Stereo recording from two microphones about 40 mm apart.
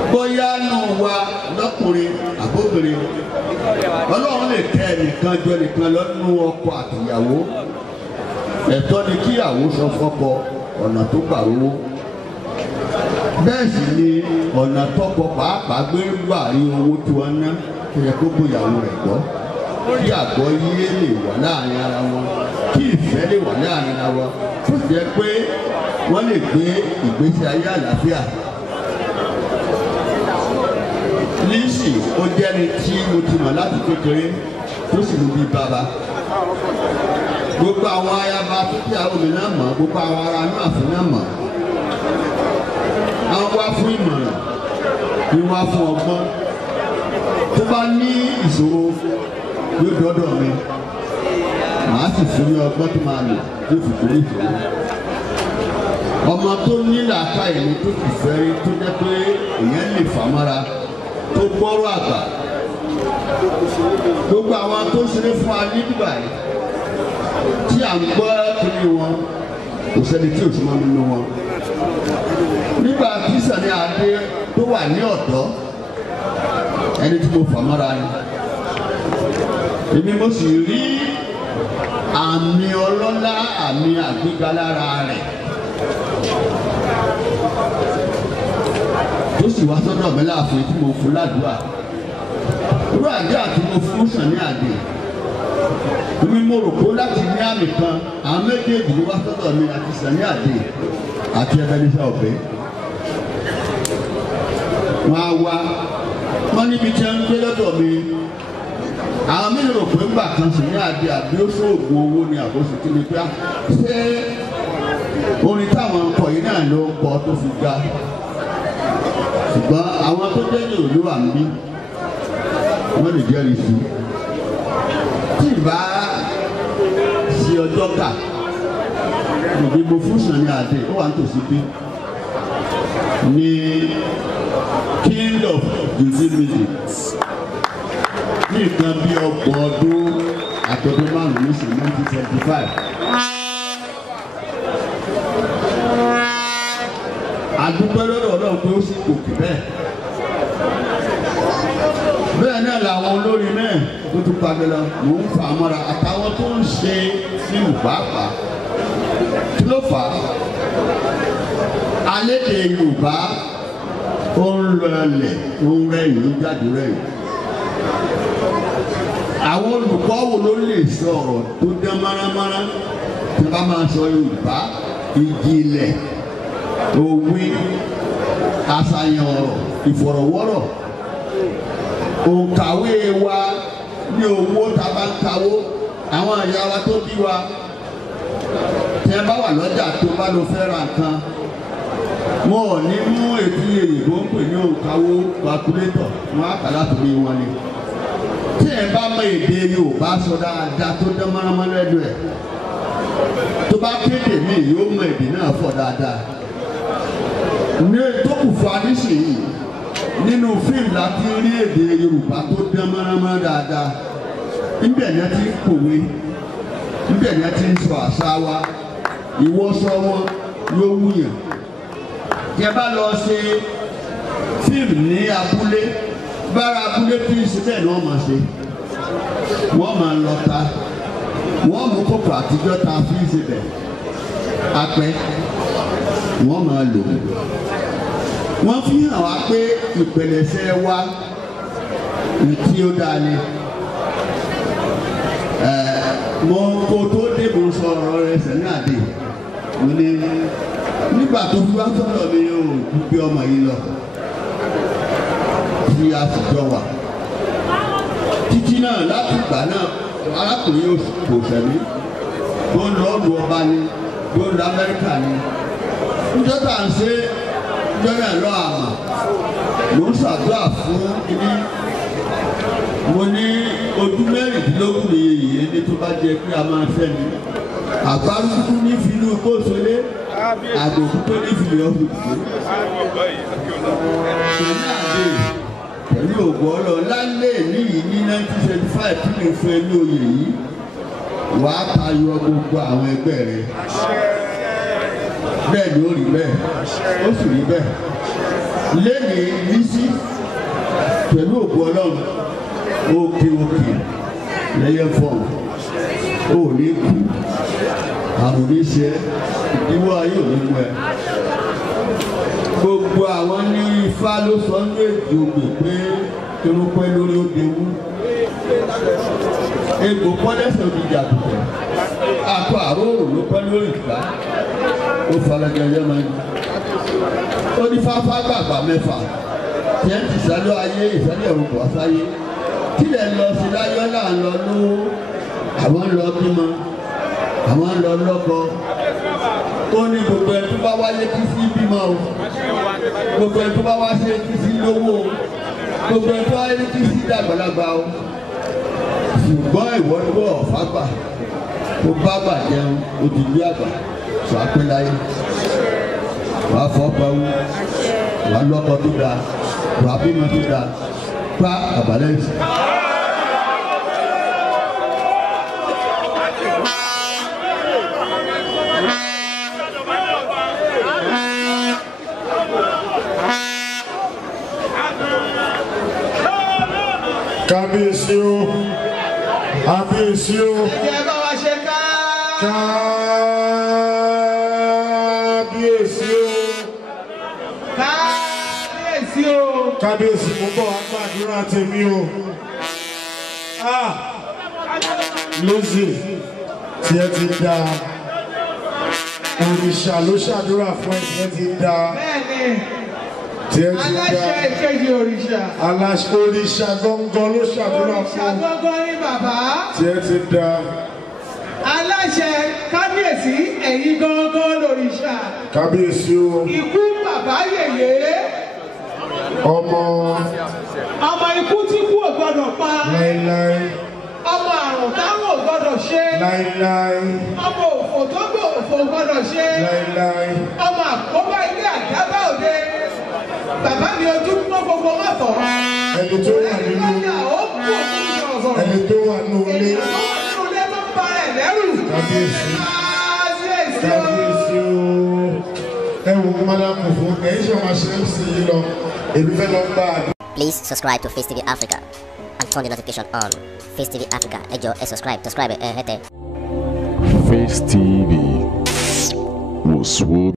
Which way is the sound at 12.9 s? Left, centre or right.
Centre.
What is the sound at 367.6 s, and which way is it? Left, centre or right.
Chatter, centre.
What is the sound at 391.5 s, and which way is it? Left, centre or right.
A man's voice, centre.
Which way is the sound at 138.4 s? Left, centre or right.
Centre.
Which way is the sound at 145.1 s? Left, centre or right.
Centre.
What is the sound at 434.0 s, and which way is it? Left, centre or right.
A man's voice, right.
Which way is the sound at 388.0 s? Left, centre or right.
Right.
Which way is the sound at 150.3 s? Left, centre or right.
Centre.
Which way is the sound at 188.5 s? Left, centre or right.
Centre.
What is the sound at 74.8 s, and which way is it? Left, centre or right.
A man's voice, centre.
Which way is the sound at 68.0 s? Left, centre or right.
Centre.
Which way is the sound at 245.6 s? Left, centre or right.
Centre.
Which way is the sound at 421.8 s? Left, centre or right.
Right.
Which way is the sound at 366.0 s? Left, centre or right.
Centre.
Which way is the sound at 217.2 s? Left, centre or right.
Centre.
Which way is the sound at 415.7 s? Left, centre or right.
Right.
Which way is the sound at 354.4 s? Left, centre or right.
Centre.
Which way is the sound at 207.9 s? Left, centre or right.
Centre.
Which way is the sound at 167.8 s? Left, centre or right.
Centre.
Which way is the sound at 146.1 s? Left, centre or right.
Right.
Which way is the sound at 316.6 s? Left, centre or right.
Centre.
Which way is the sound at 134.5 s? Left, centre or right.
Centre.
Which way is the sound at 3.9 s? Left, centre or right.
Centre.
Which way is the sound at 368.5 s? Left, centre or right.
Centre.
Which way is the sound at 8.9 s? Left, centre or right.
Centre.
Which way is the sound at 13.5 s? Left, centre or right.
Centre.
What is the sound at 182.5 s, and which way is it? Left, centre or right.
A man's voice, centre.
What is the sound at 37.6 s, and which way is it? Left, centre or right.
A man's voice, centre.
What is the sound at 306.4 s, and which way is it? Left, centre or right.
A man's voice, centre.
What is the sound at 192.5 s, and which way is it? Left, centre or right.
A man's voice, centre.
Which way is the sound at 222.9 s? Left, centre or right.
Centre.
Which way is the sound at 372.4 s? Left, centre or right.
Centre.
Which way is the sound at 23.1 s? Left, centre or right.
Centre.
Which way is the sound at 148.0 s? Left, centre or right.
Centre.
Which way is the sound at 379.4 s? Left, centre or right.
Right.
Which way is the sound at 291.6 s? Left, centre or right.
Centre.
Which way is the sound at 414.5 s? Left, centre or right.
Right.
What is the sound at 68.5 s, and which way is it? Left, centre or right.
Music, centre.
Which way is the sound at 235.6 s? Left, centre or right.
Centre.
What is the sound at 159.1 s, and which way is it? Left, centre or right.
Chatter, centre.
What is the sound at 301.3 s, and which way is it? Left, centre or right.
A man's voice, centre.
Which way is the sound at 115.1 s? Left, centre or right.
Centre.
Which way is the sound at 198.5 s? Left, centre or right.
Centre.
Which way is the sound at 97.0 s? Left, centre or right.
Centre.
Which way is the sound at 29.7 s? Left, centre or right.
Centre.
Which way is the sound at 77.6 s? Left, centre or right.
Centre.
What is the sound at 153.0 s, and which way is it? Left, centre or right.
A man's voice, centre.